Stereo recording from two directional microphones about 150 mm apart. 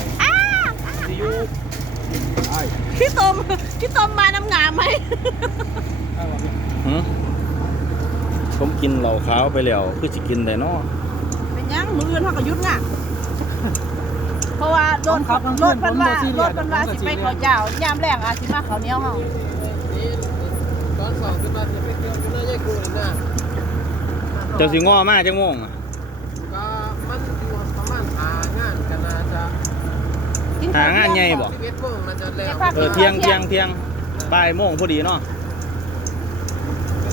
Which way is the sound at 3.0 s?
Centre (ahead or behind).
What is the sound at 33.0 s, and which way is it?
Speech, 90° left.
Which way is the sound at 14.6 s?
Centre (ahead or behind).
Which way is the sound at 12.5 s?
5° right (ahead or behind).